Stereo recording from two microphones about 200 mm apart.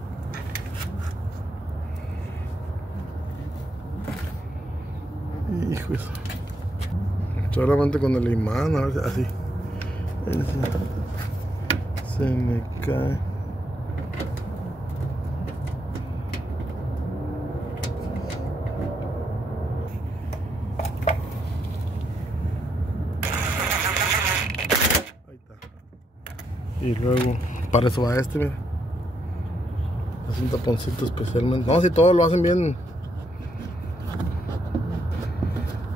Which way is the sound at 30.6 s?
20° left (ahead or behind).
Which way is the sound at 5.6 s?
15° right (ahead or behind).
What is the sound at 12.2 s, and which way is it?
Speech, 10° left (ahead or behind).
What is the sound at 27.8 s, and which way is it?
Speech, 20° left (ahead or behind).